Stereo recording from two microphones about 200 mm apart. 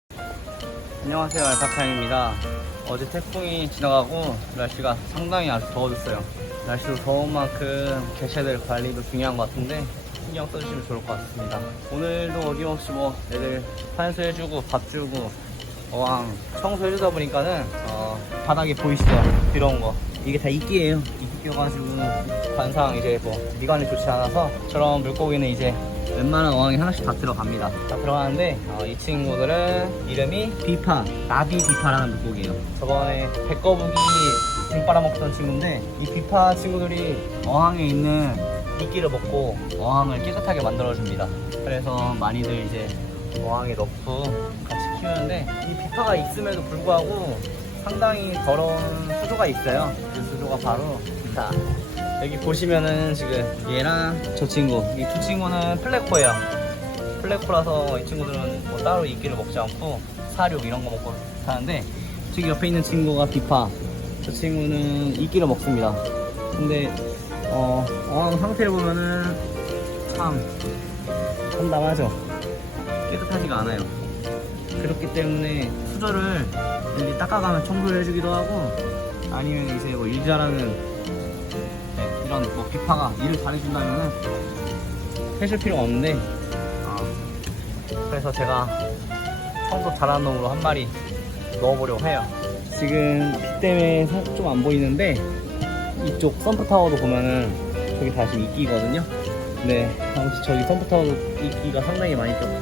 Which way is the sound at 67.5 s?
Centre (ahead or behind).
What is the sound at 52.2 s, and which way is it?
Speech, 5° left (ahead or behind).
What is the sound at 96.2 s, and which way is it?
Speech, 15° right (ahead or behind).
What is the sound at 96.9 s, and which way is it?
Speech, 5° right (ahead or behind).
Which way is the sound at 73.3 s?
5° right (ahead or behind).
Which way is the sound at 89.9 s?
10° right (ahead or behind).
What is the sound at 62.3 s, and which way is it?
Speech, 5° right (ahead or behind).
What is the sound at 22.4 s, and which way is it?
Speech, centre (ahead or behind).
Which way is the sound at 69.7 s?
Centre (ahead or behind).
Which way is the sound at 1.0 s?
10° right (ahead or behind).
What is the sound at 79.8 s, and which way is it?
Speech, 10° right (ahead or behind).